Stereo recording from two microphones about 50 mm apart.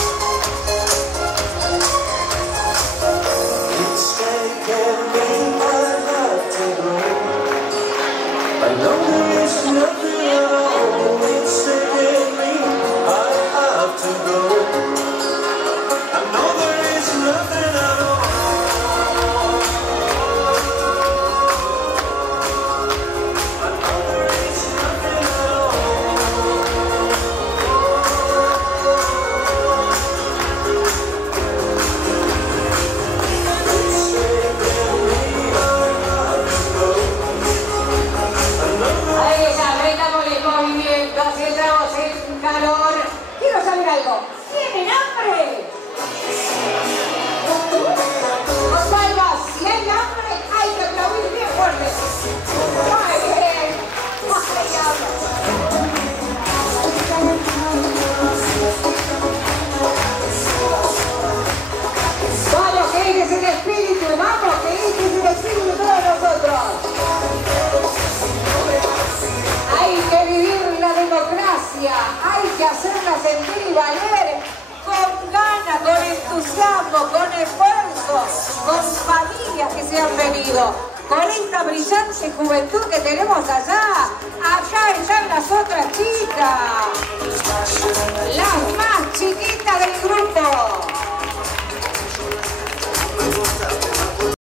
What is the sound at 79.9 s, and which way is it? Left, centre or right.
Speech, right.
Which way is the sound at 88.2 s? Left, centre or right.
Centre.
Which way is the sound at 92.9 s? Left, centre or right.
Centre.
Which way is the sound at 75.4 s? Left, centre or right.
Centre.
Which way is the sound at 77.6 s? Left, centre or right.
Centre.